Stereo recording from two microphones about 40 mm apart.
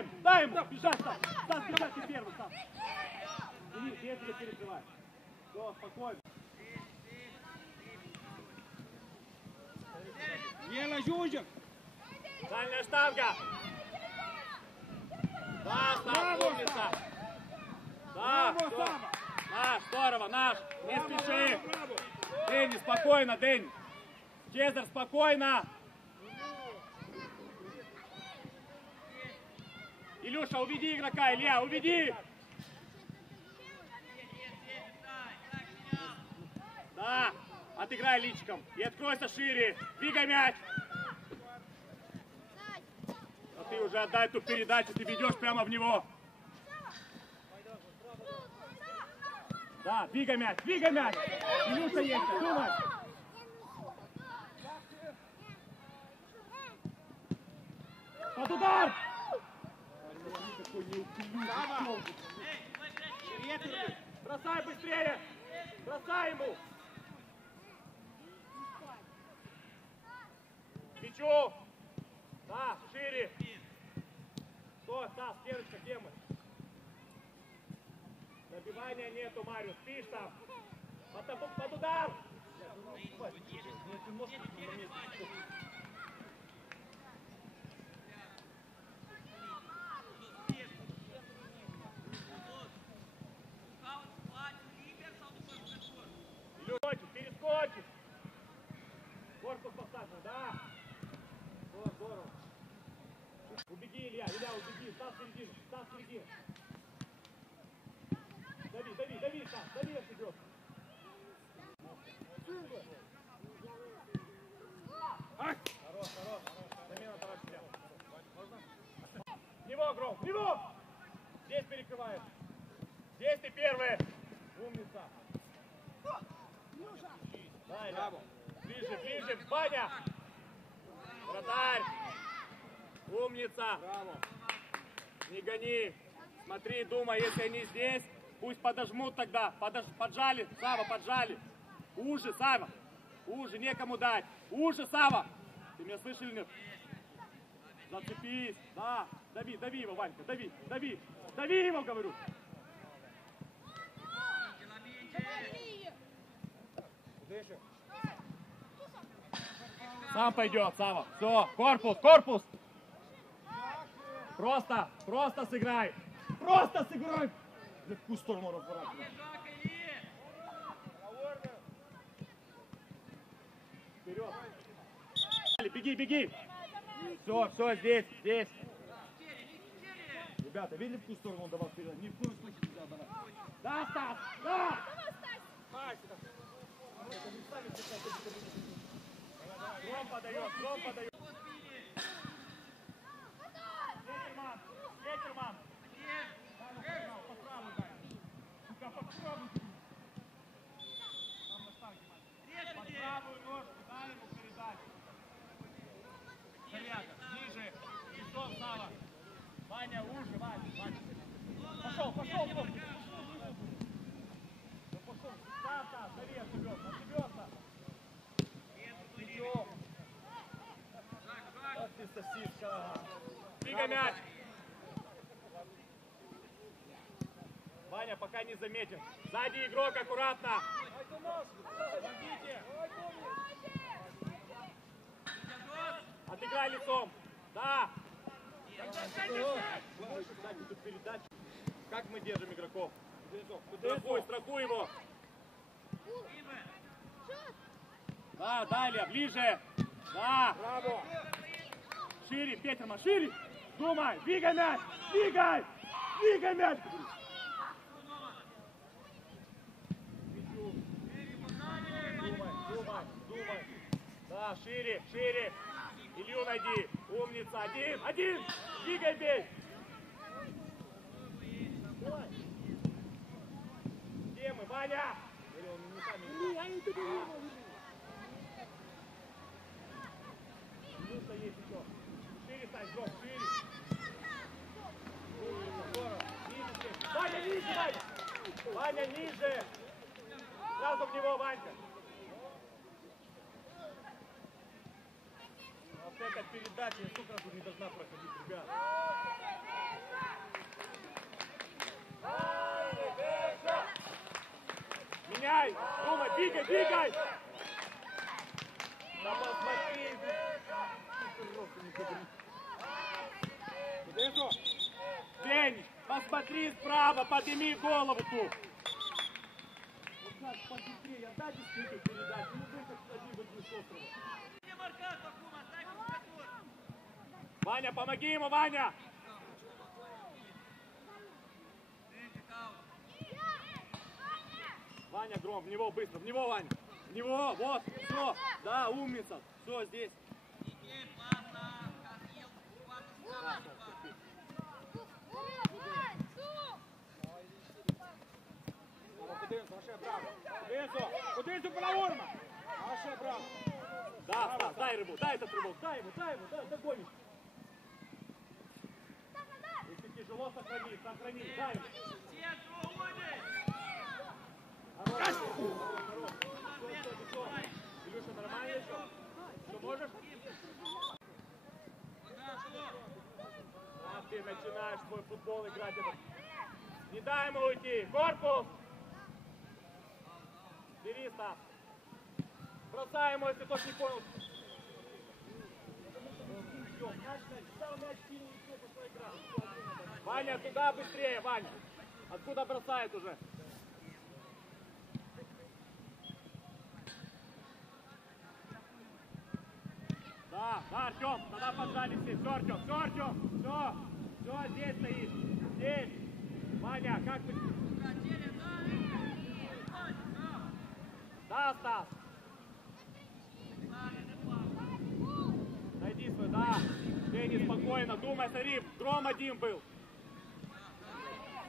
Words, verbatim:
Дай ему, бежать, Стас. Стас, бежать, ты первый, Стас. Денис, я тебя перекрываю. Все, спокойно. Ела, Жужик. Дальняя штанга. Да, Стас, умница. Да, все. Наш, здорово, наш. Не спеши. Дэнни, спокойно, Дэнни. Чезар, спокойно. Илюша, уведи игрока, Илья, уведи. Да, отыграй личиком и откройся шире. Двигай мяч. А ты уже отдай ту передачу, ты ведешь прямо в него. Да, двигай мяч, двигай мяч. Илюша есть, думай. Под удар. Бросай быстрее! Бросай ему! Мячу! Да, шире! Стой, Стас, Леночка, где мы? Забивания нету, Мариус, спишь там! Под, под удар! Перескочит! Корпус посажен, да? О, здорово! Убеги, Илья, Илья, убеги! Стас середину, Стас середину! Дави, дави, дави, Стас, дави, если идет! Хорош, хорош, хорош! Замена, товарищ Илья! Можно? В него, Гром, в него! Здесь перекрываешь! Здесь ты первый! Умница! Дай, ближе, ближе, Ваня! Вратарь! Умница! Браво. Не гони! Смотри, думай, если они здесь, пусть подожмут тогда. Подож... Поджали, Сава, поджали. Уже, Сава! Уже, некому дать. Уже, Сава! Ты меня слышишь или нет? Зацепись! Да! Дави, дави его, Ванька, дави, дави! Дави его, говорю! Сам пойдет, Сава. Все, корпус, корпус. Просто, просто сыграй. Просто сыграй. В какую сторону разворачивай? Вперед. Беги, беги. Все, все, здесь, здесь. Ребята, видели, в какую сторону он давал вперед? Ни в коем случае нельзя давать. Да, Стас, да. Гром подает, Гром подает. Ветерман, Ветерман. По праву дай. Сука, по праву. Там на штанге, мать. Под правую ножку дай ему передачу. Порядок, ниже. Лицом, Сава. Ваня, уже, Ваня, Ваня. Пошел, пошел, пошел. Ну пошел. Да, да, дави, ошибется, ошибется. Ничего. Ах ты сосиска. Двигай мяч. Ваня, пока не заметен. Сзади игрок, аккуратно. Отыграй лицом. Да. Как мы держим игроков? Страхуй, страхуй его. Да, далее, ближе. Да. Браво. Шире, Петерма, шире. Думай, двигай мяч. Двигай. Двигай мяч. Думай, думай, думай. Да, шире, шире. Илью найди. Умница. Один, один. Двигай, бей. Давай. Где мы, Ваня? Нужно есть еще. Шире стань, Жок, шире. Ваня, ниже, Ваня. Ваня, ниже. Сразу в него, Ванька. Вот эта передача, сука, не должна проходить, ребят. Меняй! Думай, двигай, двигай! Да посмотри! День, посмотри справа, подними голову тут! Вот как побыстрее, отдайте сколько передач, не вы как один с острова. Ваня, помоги ему, Ваня! Ваня, Гром, в него быстро, в него, Ваня, в него, вот, все, да, умница, все, здесь. Да, да, дай рыбу, дай этот рыбок, дай ему, дай ему, дай, догонишь. Если тяжело, сохрани, сохрани, дай ему. Илюша, нормально еще? Что, можешь? А ты начинаешь свой футбол играть. Этот. Не дай ему уйти. Корпус! Бери, Стас. Бросай ему, если тот не понял. Ваня, туда быстрее, Ваня. Откуда бросает уже? Да, да, Артем, тогда поджали все. Все, Артем, все, Артем, все, все, здесь стоишь, здесь. Ваня, как ты? Да, Стас. Найди свой, да. Денис, спокойно, думай, смотри, Гром один был.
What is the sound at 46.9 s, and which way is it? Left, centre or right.
Vehicle, right.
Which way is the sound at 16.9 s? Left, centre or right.
Right.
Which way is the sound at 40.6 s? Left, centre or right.
Centre.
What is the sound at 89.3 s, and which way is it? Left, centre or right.
Boat, centre.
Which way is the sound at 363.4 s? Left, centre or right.
Right.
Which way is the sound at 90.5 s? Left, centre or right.
Right.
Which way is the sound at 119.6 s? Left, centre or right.
Left.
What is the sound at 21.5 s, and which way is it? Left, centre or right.
Speech, right.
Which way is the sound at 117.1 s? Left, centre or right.
Left.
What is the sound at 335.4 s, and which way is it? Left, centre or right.
Speech, left.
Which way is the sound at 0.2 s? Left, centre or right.
Left.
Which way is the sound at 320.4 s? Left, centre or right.
Left.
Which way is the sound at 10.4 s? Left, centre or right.
Left.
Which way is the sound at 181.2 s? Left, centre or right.
Left.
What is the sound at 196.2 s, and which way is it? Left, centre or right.
Boat, centre.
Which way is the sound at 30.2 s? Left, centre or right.
Left.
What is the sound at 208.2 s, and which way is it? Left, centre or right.
Vehicle, left.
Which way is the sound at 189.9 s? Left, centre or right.
Left.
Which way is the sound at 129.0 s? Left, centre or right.
Left.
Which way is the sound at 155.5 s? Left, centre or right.
Centre.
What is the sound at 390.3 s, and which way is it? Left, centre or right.
Speech, left.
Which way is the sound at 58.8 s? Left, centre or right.
Left.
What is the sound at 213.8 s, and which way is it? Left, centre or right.
Vehicle, left.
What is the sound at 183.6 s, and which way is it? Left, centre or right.
Speech, left.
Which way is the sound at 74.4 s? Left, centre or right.
Centre.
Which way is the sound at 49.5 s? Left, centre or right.
Left.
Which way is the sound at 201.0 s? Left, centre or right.
Left.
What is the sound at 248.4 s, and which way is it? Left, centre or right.
A man's voice, left.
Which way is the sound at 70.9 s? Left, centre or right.
Left.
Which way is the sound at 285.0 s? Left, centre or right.
Left.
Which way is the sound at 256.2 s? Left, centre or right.
Left.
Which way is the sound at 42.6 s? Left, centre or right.
Centre.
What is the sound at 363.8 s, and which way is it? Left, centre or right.
Run, right.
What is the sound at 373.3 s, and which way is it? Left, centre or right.
Boat, left.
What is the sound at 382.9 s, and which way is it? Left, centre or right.
Speech, left.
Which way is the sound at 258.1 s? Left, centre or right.
Centre.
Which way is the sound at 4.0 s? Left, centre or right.
Left.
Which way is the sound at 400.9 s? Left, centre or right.
Left.